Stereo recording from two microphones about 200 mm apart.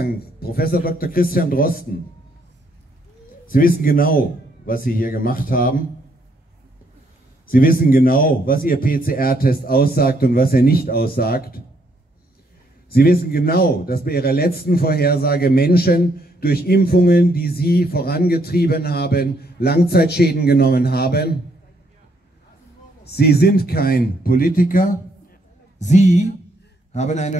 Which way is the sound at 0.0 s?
50° left (ahead or behind).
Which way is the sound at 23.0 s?
50° left (ahead or behind).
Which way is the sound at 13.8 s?
50° left (ahead or behind).